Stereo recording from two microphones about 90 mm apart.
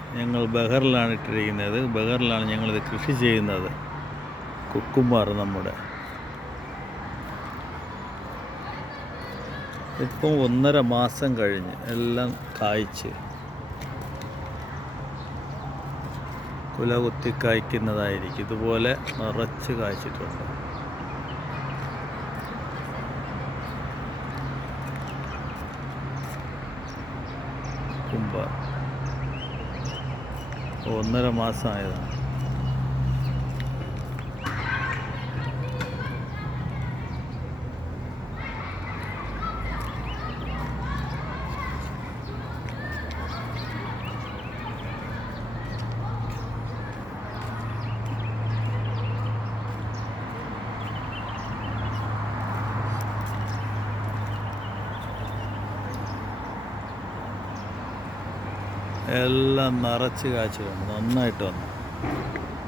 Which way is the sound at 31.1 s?
25° right (ahead or behind).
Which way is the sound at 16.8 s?
35° right (ahead or behind).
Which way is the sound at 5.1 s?
30° right (ahead or behind).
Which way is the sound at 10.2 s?
65° right (ahead or behind).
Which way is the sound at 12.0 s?
45° right (ahead or behind).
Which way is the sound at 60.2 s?
55° right (ahead or behind).